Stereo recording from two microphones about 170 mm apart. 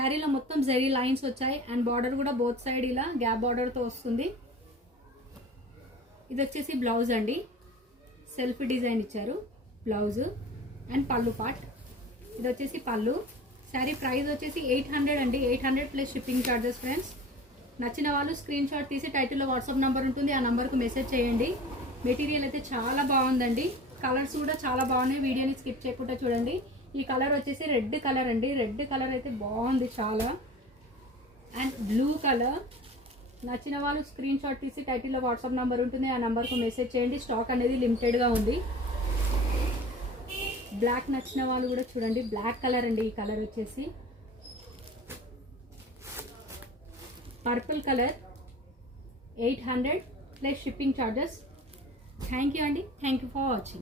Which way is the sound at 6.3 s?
45° right (ahead or behind).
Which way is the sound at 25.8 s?
40° right (ahead or behind).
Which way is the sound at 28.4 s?
30° right (ahead or behind).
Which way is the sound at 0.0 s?
35° right (ahead or behind).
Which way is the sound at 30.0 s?
35° right (ahead or behind).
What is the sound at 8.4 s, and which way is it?
A woman's voice, 45° right (ahead or behind).